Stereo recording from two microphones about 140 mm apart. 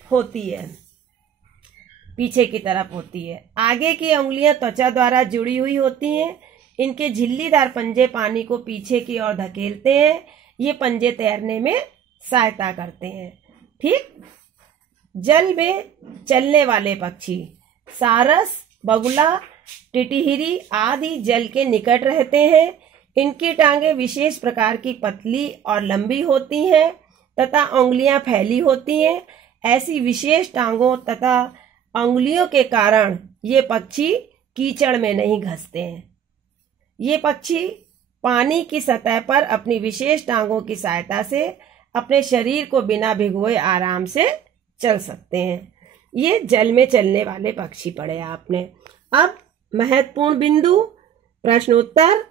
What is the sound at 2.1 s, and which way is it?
A woman's voice, 10° right (ahead or behind).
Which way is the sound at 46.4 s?
10° right (ahead or behind).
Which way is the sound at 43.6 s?
30° right (ahead or behind).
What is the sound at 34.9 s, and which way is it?
Speech, 5° right (ahead or behind).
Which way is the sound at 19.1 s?
10° right (ahead or behind).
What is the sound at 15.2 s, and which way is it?
A woman's voice, 15° right (ahead or behind).